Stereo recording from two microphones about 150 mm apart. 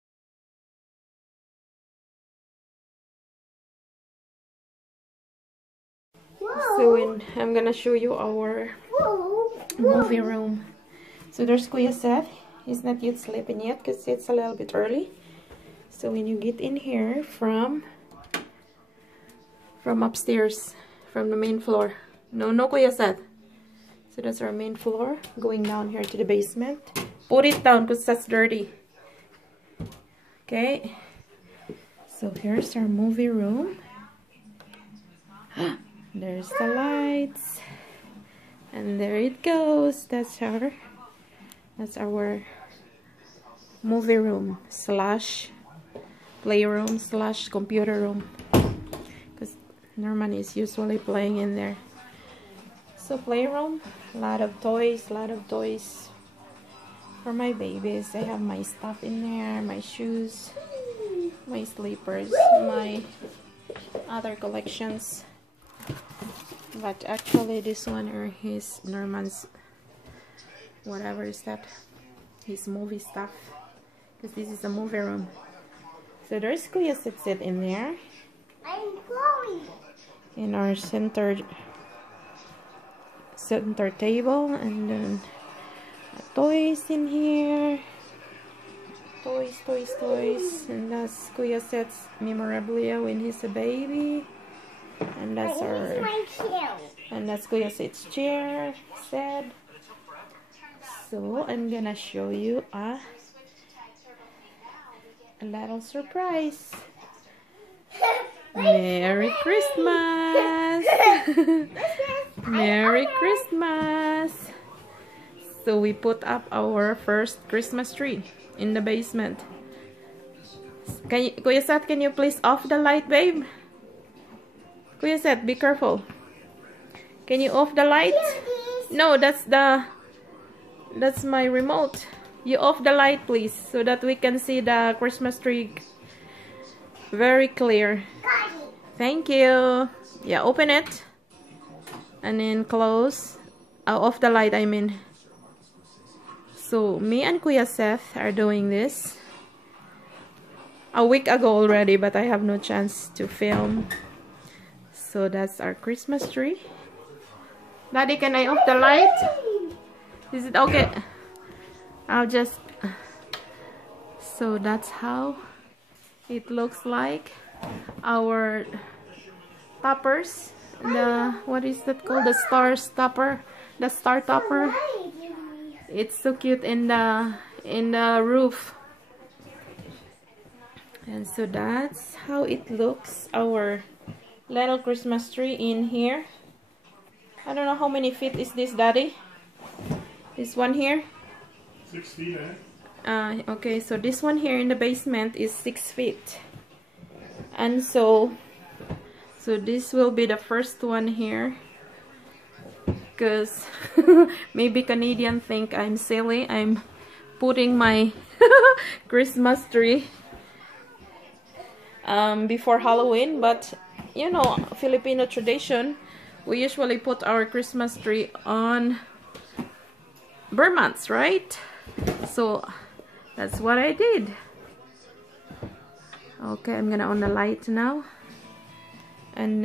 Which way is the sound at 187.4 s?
5° right (ahead or behind).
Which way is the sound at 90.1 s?
10° right (ahead or behind).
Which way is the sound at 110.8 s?
15° right (ahead or behind).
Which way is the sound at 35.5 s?
Centre (ahead or behind).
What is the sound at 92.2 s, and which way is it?
Speech, 5° right (ahead or behind).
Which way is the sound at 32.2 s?
Centre (ahead or behind).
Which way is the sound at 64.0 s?
Centre (ahead or behind).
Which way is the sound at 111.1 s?
5° right (ahead or behind).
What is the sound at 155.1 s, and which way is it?
Speech, 5° right (ahead or behind).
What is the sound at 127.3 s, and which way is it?
A woman's voice, 10° right (ahead or behind).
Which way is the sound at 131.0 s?
10° right (ahead or behind).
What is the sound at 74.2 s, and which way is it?
Speech, 10° right (ahead or behind).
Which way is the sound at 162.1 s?
10° left (ahead or behind).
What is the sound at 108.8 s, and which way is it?
Speech, centre (ahead or behind).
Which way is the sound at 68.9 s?
10° right (ahead or behind).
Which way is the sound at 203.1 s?
10° right (ahead or behind).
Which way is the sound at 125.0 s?
5° right (ahead or behind).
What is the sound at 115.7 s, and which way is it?
Speech, 5° right (ahead or behind).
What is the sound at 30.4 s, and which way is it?
Speech, 10° right (ahead or behind).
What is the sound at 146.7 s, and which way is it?
Speech, 5° right (ahead or behind).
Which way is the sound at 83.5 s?
5° left (ahead or behind).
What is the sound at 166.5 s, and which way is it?
A woman's voice, centre (ahead or behind).